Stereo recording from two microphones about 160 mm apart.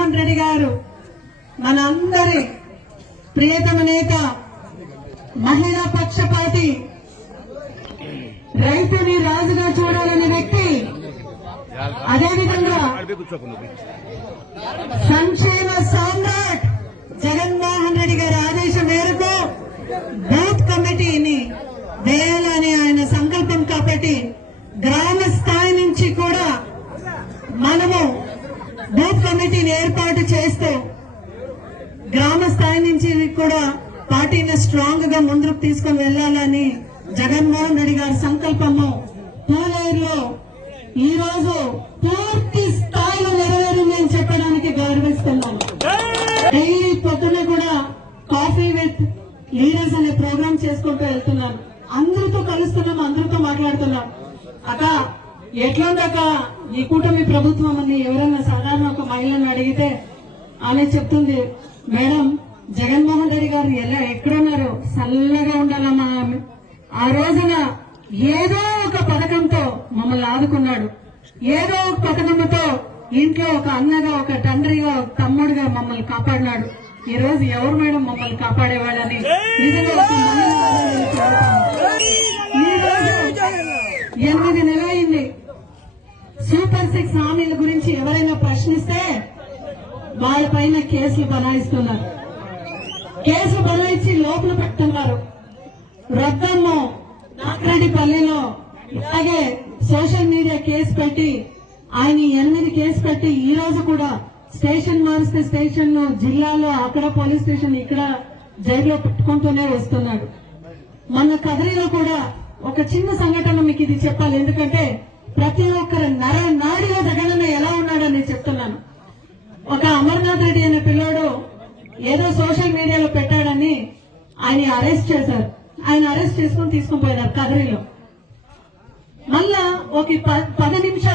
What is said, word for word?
రెడ్డి గారు మనందరి ప్రియతమ నేత, మహిళా పక్షపాతి, రైతుని రాజుగా చూడాలనే వ్యక్తి, అదేవిధంగా సంక్షేమ సామ్రాట్ జగన్మోహన్ రెడ్డి గారి ఆదేశం మేరకు బూత్ కమిటీని వేయాలని ఆయన సంకల్పం కాబట్టి గ్రామ స్థాయి నుంచి కూడా మనము బూత్ కమిటీని ఏర్పాటు చేస్తూ గ్రామ స్థాయి నుంచి కూడా పార్టీని స్ట్రాంగ్ గా ముందుకు తీసుకుని వెళ్లాలని జగన్మోహన్ రెడ్డి గారి సంకల్పము పూలేరులో ఈ రోజు పూర్తి స్థాయిలో నెరవేరిందని చెప్పడానికి గౌరవిస్తున్నాను. డైలీ పొద్దున కూడా కాఫీ విత్ లీడర్స్ అనే ప్రోగ్రామ్ చేసుకుంటూ వెళ్తున్నాను. అందరితో కలుస్తున్నాం, అందరితో మాట్లాడుతున్నాం. అక్క ఎట్లుందక్క ఈ కూటమి ప్రభుత్వం అని ఎవరైనా సాధారణ ఒక మహిళను అడిగితే ఆమె చెప్తుంది, మేడం జగన్మోహన్ రెడ్డి గారు ఎలా ఎక్కడున్నారు, చల్లగా ఉండాలమ్మా. ఆ రోజున ఏదో ఒక పథకంతో మమ్మల్ని ఆదుకున్నాడు, ఏదో ఒక పథకంతో ఇంట్లో ఒక అన్నగా, ఒక తండ్రిగా, ఒక తమ్ముడుగా మమ్మల్ని కాపాడినాడు. ఈ రోజు ఎవరు మేడం మమ్మల్ని కాపాడేవాడని నిజంగా ఈ రోజు ఎనిమిది నెలలు అయింది. సూపర్ సిక్స్ హామీల గురించి ఎవరైనా ప్రశ్నిస్తే వాళ్ళ పైన కేసులు బనాయిస్తున్నారు, కేసులు బనాయించి లోపల పెడుతున్నారు. రొద్దమ్మ నాగిరెడ్డిపల్లిలో ఇలాగే సోషల్ మీడియా కేసు పెట్టి ఆయన ఎనిమిది కేసు పెట్టి ఈ రోజు కూడా స్టేషన్ మారిస్తే స్టేషన్ జిల్లాలో అక్కడ పోలీస్ స్టేషన్ ఇక్కడ జైల్లో పెట్టుకుంటూనే వస్తున్నాడు. మన కదిరిలో కూడా ఒక చిన్న సంఘటన మీకు ఇది చెప్పాలి, ఎందుకంటే ప్రతి ఒక్కరు నర నాడిగా జగనన్న ఎలా ఉన్నాడని చెప్తున్నాను. ఒక అమర్నాథ్ రెడ్డి అనే పిల్లోడు ఏదో సోషల్ మీడియాలో పెట్టాడని ఆయన అరెస్ట్ చేశారు. ఆయన అరెస్ట్ చేసుకుని తీసుకుని పోయినారు కదిరిలో. మళ్ళా ఒక పది నిమిషాలు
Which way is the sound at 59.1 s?
35° right (ahead or behind).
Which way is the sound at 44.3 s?
40° right (ahead or behind).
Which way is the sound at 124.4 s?
35° right (ahead or behind).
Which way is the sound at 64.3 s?
70° right (ahead or behind).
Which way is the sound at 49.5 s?
45° right (ahead or behind).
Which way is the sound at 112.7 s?
35° right (ahead or behind).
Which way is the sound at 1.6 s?
20° right (ahead or behind).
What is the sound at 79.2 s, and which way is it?
Speech, 45° right (ahead or behind).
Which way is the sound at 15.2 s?
30° right (ahead or behind).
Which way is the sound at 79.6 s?
70° right (ahead or behind).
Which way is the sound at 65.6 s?
80° right.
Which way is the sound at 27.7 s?
55° right (ahead or behind).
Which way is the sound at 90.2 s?
35° right (ahead or behind).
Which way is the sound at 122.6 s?
35° right (ahead or behind).